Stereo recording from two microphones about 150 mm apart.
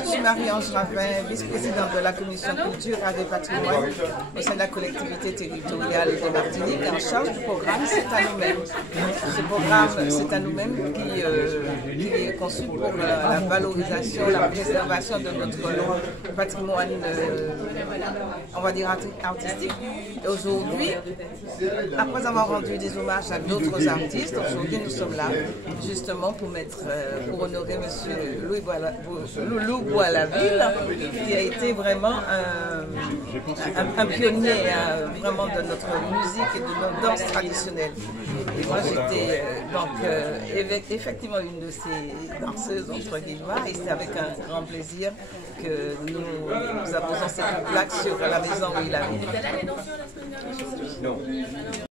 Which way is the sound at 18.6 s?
20° left (ahead or behind).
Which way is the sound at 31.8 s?
15° left (ahead or behind).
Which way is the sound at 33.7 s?
15° left (ahead or behind).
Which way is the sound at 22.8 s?
20° left (ahead or behind).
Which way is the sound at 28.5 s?
20° left (ahead or behind).